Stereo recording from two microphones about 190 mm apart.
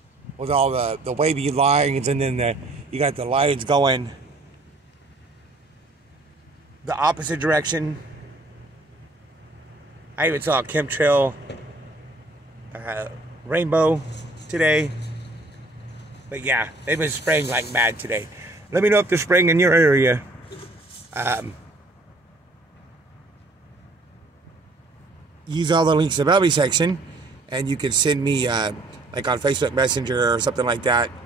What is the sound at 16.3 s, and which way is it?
Speech, 10° right (ahead or behind).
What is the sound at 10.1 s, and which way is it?
Speech, 10° right (ahead or behind).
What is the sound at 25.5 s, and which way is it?
A man's voice, 25° right (ahead or behind).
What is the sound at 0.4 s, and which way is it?
A man's voice, 30° right (ahead or behind).